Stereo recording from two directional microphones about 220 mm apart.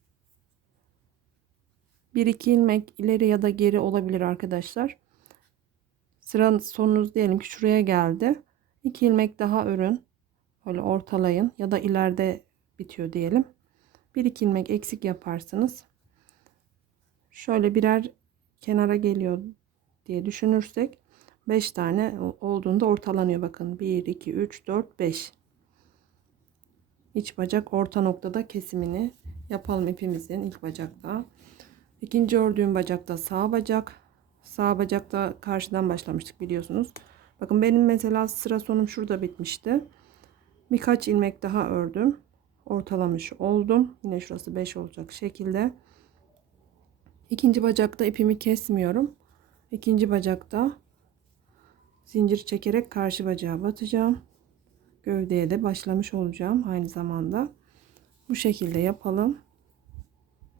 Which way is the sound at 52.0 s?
40° right (ahead or behind).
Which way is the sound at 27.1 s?
40° right (ahead or behind).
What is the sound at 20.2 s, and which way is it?
Speech, 35° right (ahead or behind).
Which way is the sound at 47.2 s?
45° right (ahead or behind).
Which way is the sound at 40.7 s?
45° right (ahead or behind).